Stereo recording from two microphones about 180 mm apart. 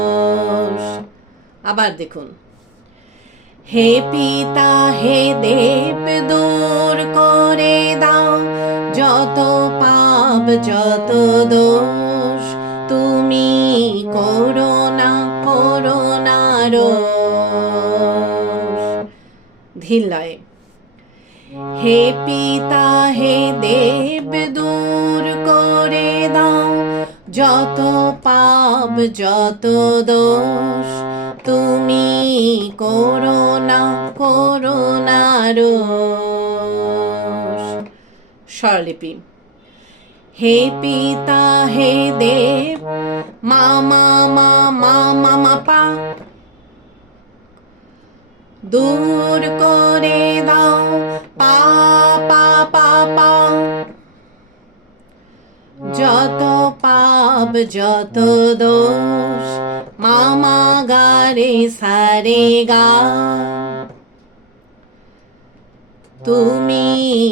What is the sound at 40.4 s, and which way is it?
Music, 45° right (ahead or behind).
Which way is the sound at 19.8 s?
45° right (ahead or behind).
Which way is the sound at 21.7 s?
40° right (ahead or behind).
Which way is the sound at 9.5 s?
25° right (ahead or behind).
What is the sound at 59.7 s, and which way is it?
Music, 45° right (ahead or behind).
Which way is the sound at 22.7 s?
45° right (ahead or behind).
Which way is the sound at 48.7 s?
50° right (ahead or behind).